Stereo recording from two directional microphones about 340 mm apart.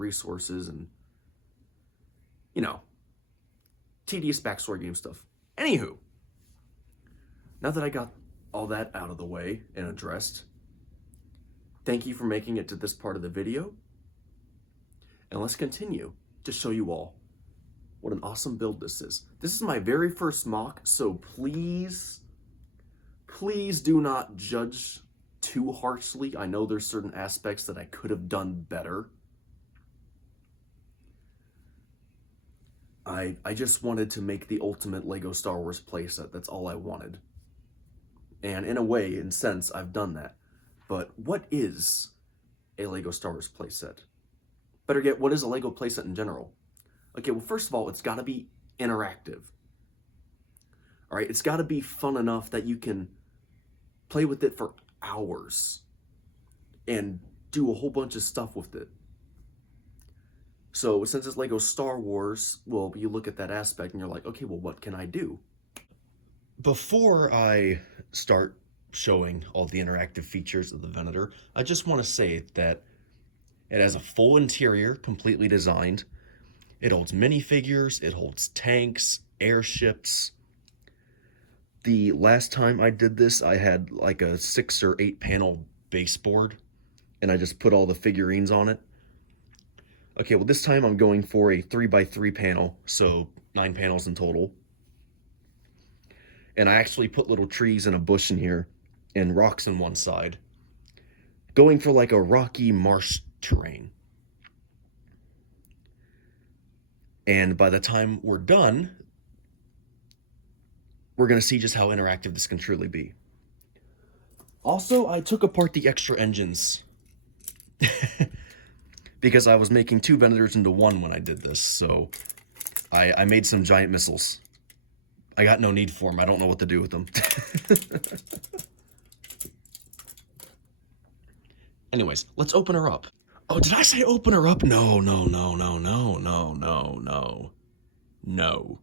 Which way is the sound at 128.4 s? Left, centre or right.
Centre.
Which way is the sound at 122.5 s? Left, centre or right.
Centre.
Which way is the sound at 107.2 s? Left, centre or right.
Right.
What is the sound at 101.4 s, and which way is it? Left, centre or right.
Speech, right.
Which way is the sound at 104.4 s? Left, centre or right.
Right.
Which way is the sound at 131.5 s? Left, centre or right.
Centre.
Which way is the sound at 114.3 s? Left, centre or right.
Centre.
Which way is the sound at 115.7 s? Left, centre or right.
Right.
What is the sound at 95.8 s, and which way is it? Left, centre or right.
Speech, right.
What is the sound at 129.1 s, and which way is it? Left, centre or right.
Patter, centre.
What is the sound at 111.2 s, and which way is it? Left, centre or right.
Speech, right.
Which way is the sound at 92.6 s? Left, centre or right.
Right.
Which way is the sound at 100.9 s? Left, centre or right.
Right.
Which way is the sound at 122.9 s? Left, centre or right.
Right.